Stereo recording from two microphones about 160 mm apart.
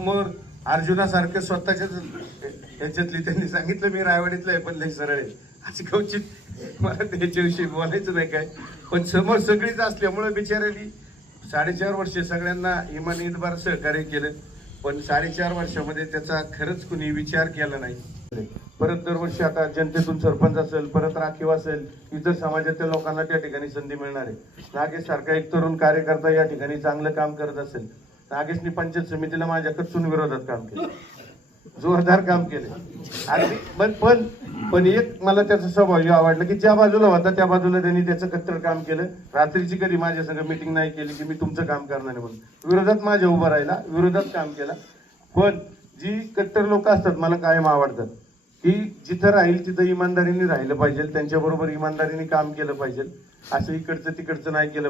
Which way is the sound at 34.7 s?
Centre (ahead or behind).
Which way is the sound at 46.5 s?
5° right (ahead or behind).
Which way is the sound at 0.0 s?
15° right (ahead or behind).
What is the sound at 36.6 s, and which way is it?
A man's voice, centre (ahead or behind).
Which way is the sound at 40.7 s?
30° right (ahead or behind).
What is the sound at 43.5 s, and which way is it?
A man's voice, 20° right (ahead or behind).